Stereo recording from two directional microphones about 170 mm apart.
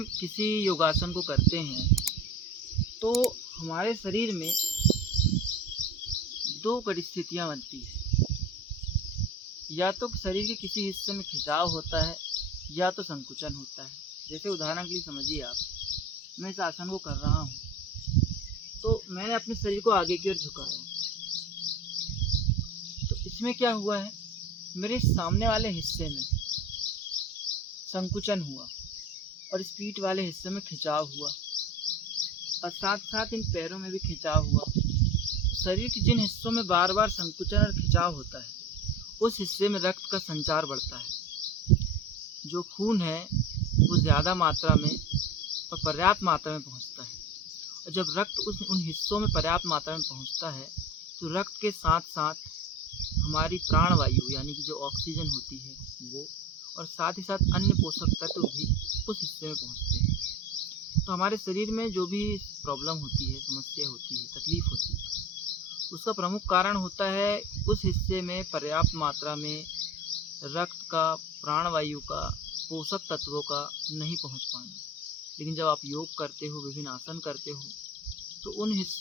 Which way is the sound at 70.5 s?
15° right (ahead or behind).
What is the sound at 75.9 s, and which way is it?
Speech, centre (ahead or behind).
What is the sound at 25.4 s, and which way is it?
Speech, 15° right (ahead or behind).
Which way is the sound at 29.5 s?
15° right (ahead or behind).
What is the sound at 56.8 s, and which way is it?
Speech, 10° right (ahead or behind).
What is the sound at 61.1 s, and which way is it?
Speech, 10° right (ahead or behind).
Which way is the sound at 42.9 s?
15° right (ahead or behind).